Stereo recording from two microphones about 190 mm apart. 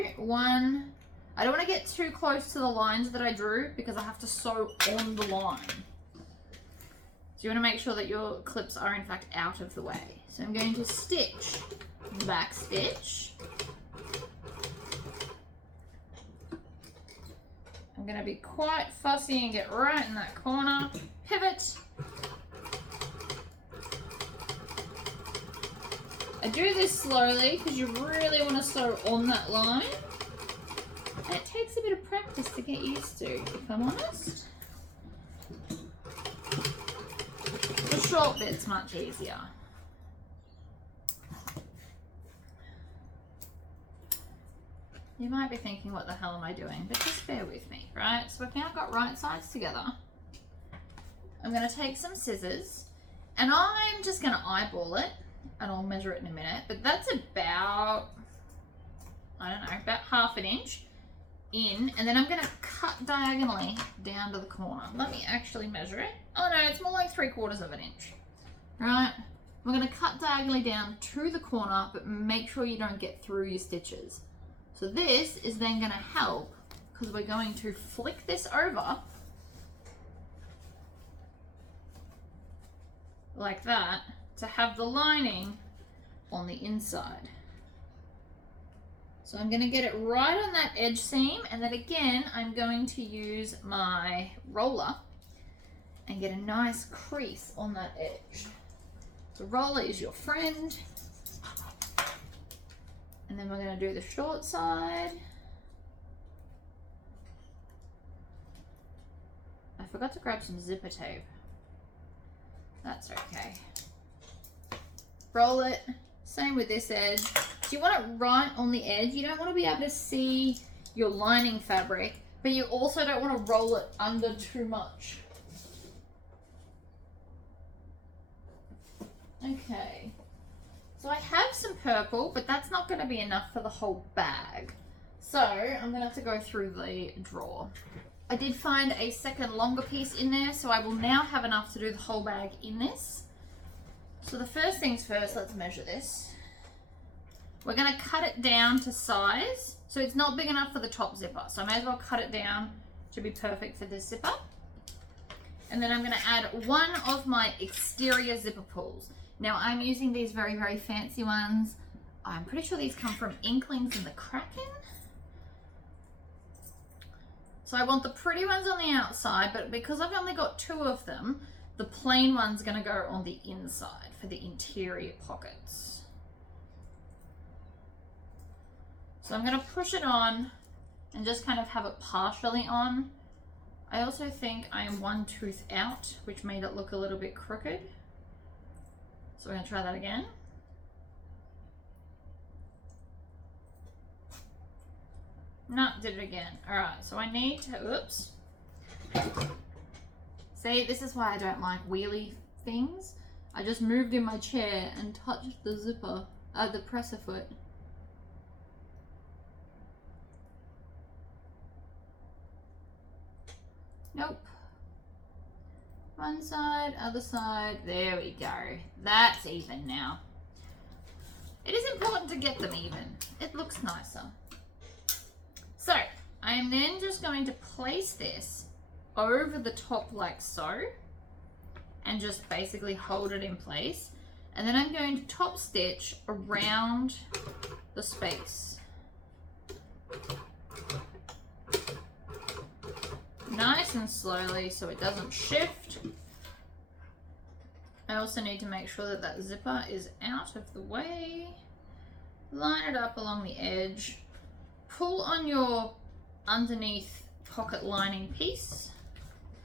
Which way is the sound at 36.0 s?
10° left (ahead or behind).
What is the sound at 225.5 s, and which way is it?
A woman's voice, 10° left (ahead or behind).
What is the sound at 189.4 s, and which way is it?
A woman's voice, 10° left (ahead or behind).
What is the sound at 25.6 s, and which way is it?
Speech, 10° left (ahead or behind).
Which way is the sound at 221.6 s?
10° left (ahead or behind).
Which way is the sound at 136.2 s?
10° left (ahead or behind).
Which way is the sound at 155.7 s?
10° left (ahead or behind).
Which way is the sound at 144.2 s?
10° left (ahead or behind).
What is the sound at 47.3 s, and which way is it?
Speech, 10° left (ahead or behind).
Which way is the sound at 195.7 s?
10° left (ahead or behind).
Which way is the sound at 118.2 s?
15° left (ahead or behind).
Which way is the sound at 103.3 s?
15° left (ahead or behind).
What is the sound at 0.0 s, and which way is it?
A woman's voice, 15° left (ahead or behind).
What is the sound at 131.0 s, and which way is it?
A woman's voice, 10° left (ahead or behind).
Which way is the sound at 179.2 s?
10° left (ahead or behind).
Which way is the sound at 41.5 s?
15° left (ahead or behind).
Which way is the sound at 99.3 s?
15° left (ahead or behind).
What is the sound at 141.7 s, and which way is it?
A woman's voice, 10° left (ahead or behind).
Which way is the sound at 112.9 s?
15° left (ahead or behind).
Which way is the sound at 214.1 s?
15° left (ahead or behind).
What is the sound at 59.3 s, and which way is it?
Speech, 10° left (ahead or behind).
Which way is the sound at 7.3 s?
10° left (ahead or behind).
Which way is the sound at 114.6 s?
15° left (ahead or behind).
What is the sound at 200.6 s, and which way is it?
A woman's voice, 10° left (ahead or behind).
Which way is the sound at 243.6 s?
10° left (ahead or behind).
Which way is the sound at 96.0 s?
15° left (ahead or behind).